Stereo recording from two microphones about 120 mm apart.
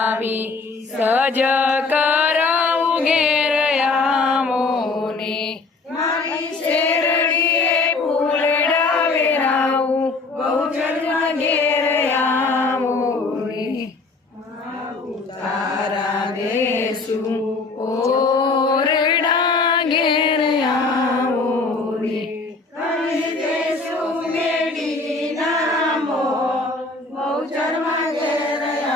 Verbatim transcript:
સજ કરાવું ઘેર આમોને મારી શેરડીએ ફૂલડા વેરાવું બહુચરમાં ઘેર આમોને તારા દેશું ઓરડા ઘેર આમોને તારી દેશું મેડી નામો બહુચરમાં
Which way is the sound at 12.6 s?
20° left (ahead or behind).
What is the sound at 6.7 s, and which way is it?
Female singing, 15° left (ahead or behind).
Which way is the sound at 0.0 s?
15° right (ahead or behind).